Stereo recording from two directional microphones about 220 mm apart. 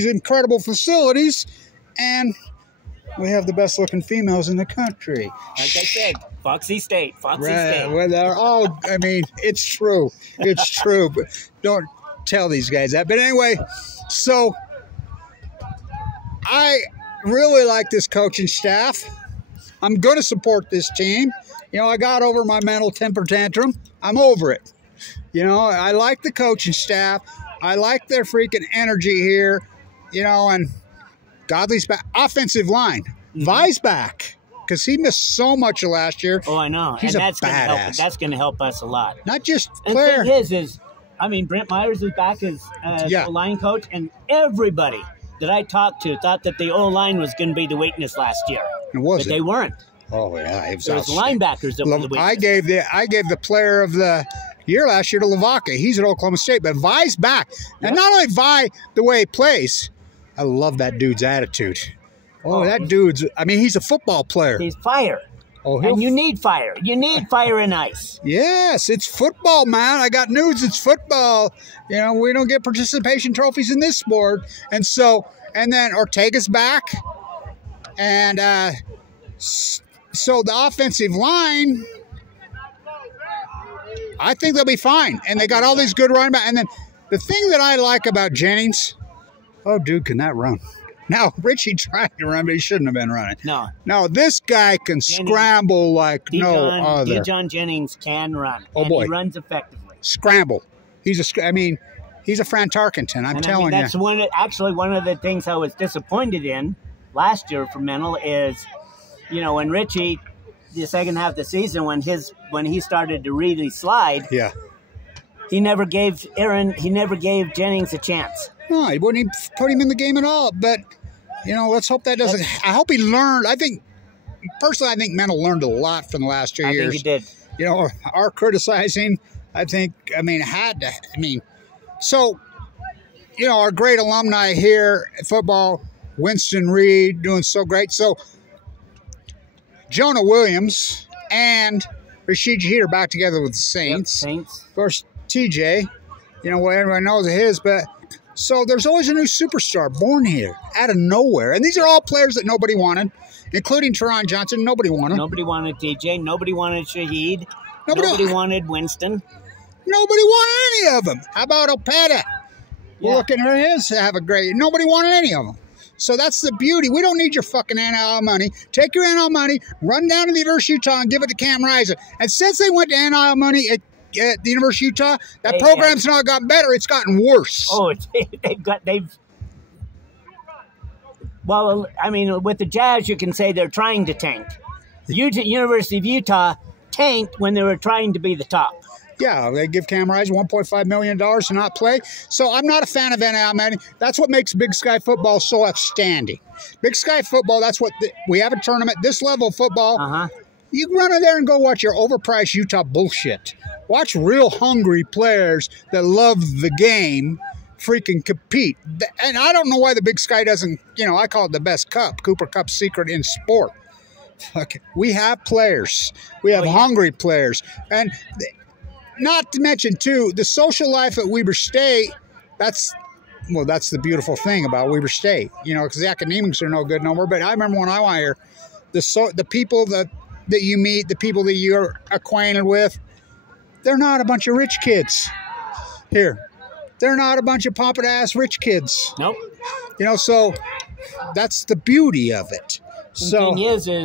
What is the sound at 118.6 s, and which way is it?
Speech, 50° left (ahead or behind).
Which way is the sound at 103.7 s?
35° right (ahead or behind).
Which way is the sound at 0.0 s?
35° left (ahead or behind).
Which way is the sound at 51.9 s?
45° left (ahead or behind).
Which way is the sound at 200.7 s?
45° left (ahead or behind).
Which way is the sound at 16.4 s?
45° left (ahead or behind).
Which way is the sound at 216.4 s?
35° left (ahead or behind).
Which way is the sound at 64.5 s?
10° right (ahead or behind).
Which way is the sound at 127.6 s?
50° left (ahead or behind).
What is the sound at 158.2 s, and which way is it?
Speech, 30° right (ahead or behind).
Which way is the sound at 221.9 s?
45° left (ahead or behind).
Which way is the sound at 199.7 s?
50° left (ahead or behind).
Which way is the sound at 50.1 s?
50° left (ahead or behind).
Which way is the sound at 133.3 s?
50° left (ahead or behind).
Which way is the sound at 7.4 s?
45° left (ahead or behind).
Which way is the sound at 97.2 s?
40° right (ahead or behind).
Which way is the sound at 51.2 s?
20° right (ahead or behind).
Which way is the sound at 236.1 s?
45° left (ahead or behind).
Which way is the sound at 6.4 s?
45° right (ahead or behind).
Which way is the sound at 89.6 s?
45° left (ahead or behind).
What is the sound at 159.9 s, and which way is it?
Speech, 50° left (ahead or behind).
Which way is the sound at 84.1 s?
45° left (ahead or behind).